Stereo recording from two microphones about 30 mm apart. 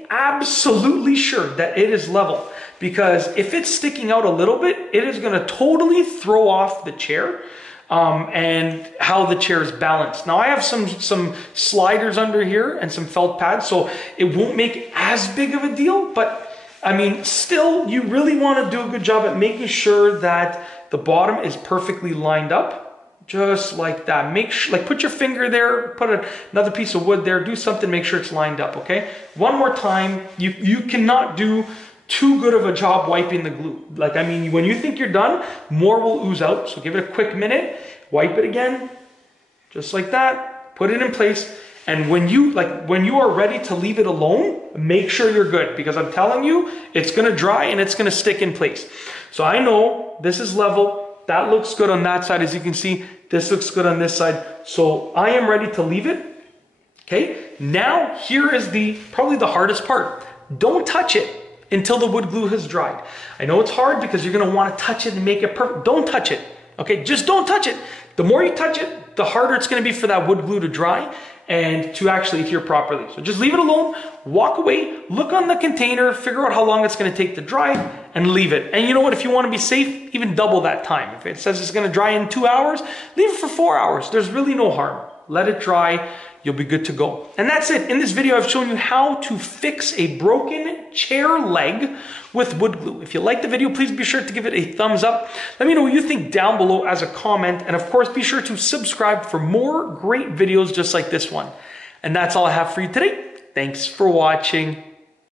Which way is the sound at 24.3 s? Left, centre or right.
Left.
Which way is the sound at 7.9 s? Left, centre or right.
Centre.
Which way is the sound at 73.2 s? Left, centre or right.
Left.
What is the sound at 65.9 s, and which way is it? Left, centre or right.
Speech, left.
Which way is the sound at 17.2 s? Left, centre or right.
Left.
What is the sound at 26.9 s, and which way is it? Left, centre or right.
A man's voice, centre.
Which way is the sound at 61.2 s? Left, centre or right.
Centre.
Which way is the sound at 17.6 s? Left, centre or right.
Centre.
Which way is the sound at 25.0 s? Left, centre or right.
Left.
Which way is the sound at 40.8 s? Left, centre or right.
Centre.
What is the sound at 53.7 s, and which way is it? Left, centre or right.
A man's voice, centre.